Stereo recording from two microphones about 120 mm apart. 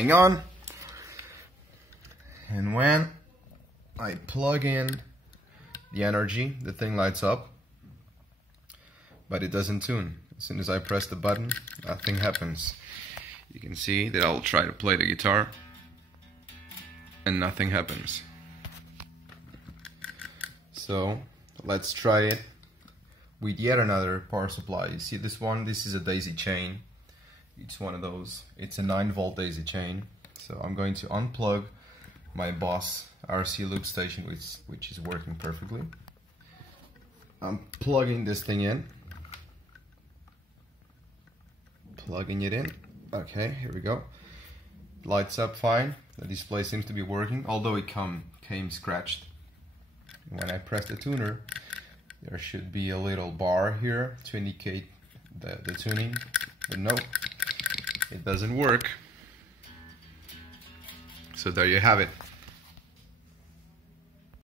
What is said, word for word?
on. And when I plug in the energy, the thing lights up, but it doesn't tune. As soon as I press the button, nothing happens. You can see that I'll try to play the guitar and nothing happens. So let's try it with yet another power supply. You see this one? This is a daisy chain. It's one of those. It's a nine volt daisy chain. So I'm going to unplug my Boss R C loop station, which, which is working perfectly. I'm plugging this thing in. Plugging it in. Okay, here we go. Lights up fine. The display seems to be working, although it come, came scratched. When I press the tuner, there should be a little bar here to indicate the, the tuning, but no, it doesn't work. So there you have it.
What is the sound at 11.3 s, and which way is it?
Speech, 15° left (ahead or behind).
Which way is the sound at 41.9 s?
30° right (ahead or behind).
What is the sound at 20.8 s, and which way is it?
Speech, 35° right (ahead or behind).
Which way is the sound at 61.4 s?
20° right (ahead or behind).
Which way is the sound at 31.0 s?
40° right (ahead or behind).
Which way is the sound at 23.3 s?
30° right (ahead or behind).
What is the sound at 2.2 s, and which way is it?
Vehicle, 15° right (ahead or behind).